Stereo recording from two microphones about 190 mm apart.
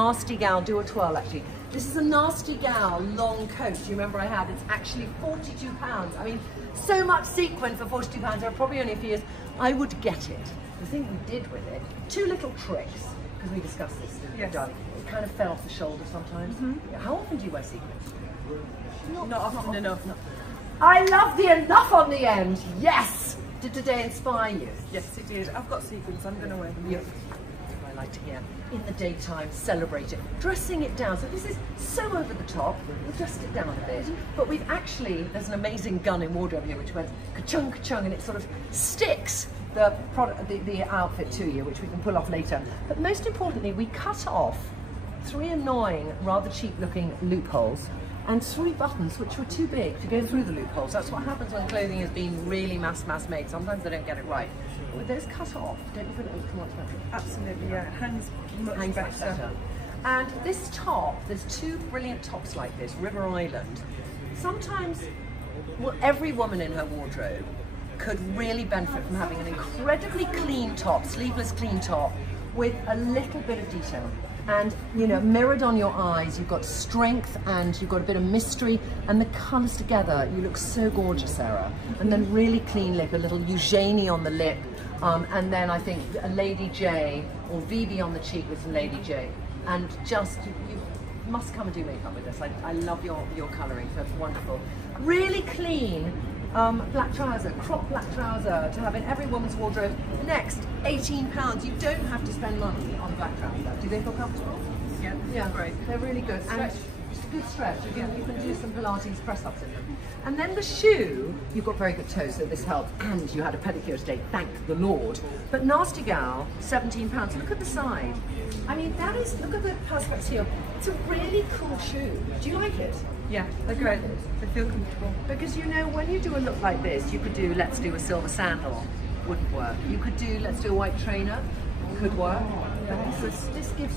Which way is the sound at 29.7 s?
Centre (ahead or behind).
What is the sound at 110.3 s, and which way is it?
A woman's voice, centre (ahead or behind).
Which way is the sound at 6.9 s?
5° right (ahead or behind).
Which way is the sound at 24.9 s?
15° left (ahead or behind).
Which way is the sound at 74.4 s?
10° right (ahead or behind).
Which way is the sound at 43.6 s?
Centre (ahead or behind).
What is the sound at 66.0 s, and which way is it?
A woman's voice, centre (ahead or behind).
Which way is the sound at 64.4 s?
5° left (ahead or behind).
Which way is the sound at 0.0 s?
Centre (ahead or behind).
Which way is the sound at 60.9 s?
Centre (ahead or behind).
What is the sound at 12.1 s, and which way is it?
A woman's voice, centre (ahead or behind).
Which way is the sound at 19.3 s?
5° left (ahead or behind).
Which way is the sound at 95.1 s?
Centre (ahead or behind).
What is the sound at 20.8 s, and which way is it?
A woman's voice, 5° right (ahead or behind).